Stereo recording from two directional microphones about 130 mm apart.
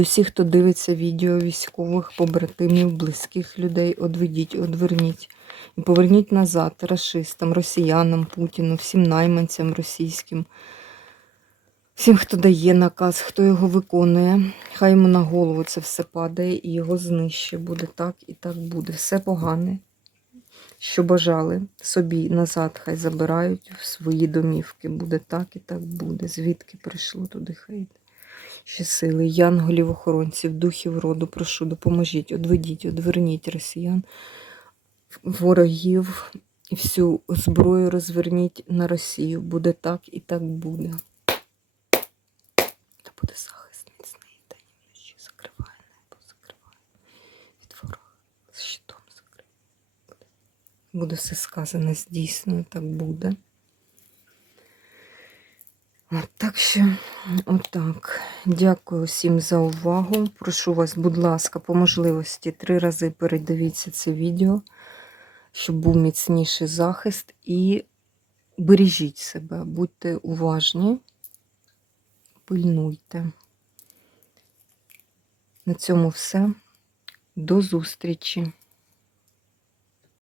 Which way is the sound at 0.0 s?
55° right (ahead or behind).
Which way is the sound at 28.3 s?
15° right (ahead or behind).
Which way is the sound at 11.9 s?
55° right (ahead or behind).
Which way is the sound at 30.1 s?
65° right (ahead or behind).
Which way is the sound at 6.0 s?
55° right (ahead or behind).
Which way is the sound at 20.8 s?
35° right (ahead or behind).